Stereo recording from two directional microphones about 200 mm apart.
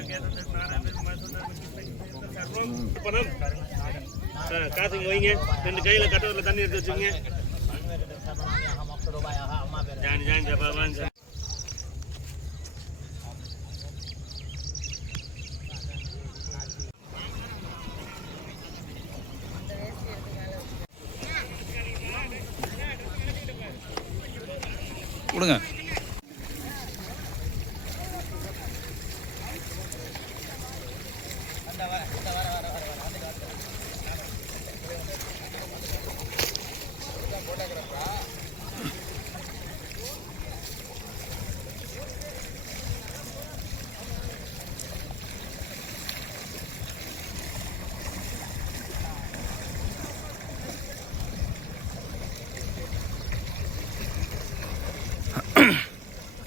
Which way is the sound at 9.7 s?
30° left (ahead or behind).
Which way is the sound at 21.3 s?
55° left (ahead or behind).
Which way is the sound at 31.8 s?
50° left (ahead or behind).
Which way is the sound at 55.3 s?
5° left (ahead or behind).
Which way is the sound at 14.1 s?
50° left (ahead or behind).